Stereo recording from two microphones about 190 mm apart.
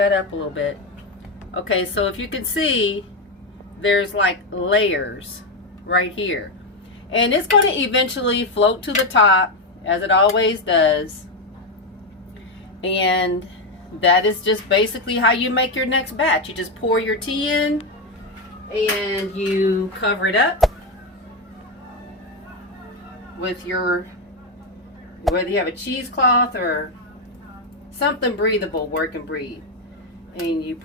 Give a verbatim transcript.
that up a little bit. Okay, so if you can see, there's like layers right here. And it's going to eventually float to the top, as it always does. And that is just basically how you make your next batch. You just pour your tea in and you cover it up with your, whether you have a cheesecloth or something breathable where it can breathe. And you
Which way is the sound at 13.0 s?
70° left (ahead or behind).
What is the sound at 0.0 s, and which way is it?
A woman's voice, 75° left (ahead or behind).